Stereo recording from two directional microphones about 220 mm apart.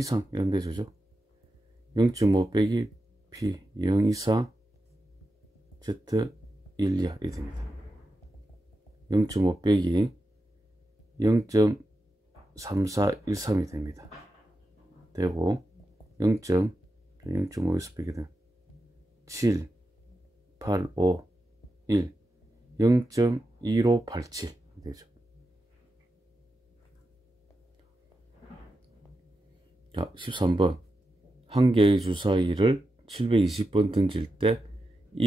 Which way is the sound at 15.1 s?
15° right (ahead or behind).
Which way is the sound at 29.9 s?
20° right (ahead or behind).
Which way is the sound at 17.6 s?
15° right (ahead or behind).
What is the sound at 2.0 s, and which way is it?
Speech, 15° right (ahead or behind).